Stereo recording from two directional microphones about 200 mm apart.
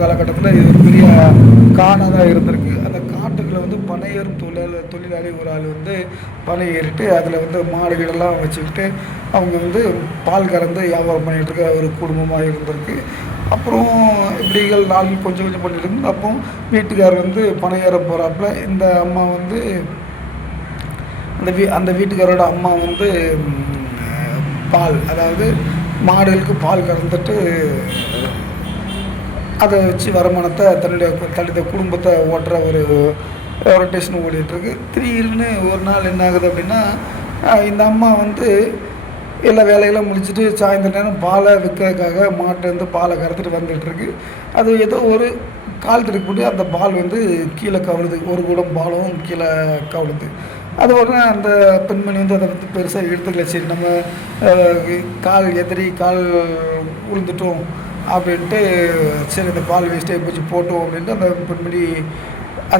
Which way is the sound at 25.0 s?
50° left (ahead or behind).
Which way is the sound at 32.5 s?
Centre (ahead or behind).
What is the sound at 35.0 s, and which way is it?
A man's voice, 50° left (ahead or behind).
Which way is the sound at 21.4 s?
50° left (ahead or behind).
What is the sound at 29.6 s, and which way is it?
A man's voice, 50° left (ahead or behind).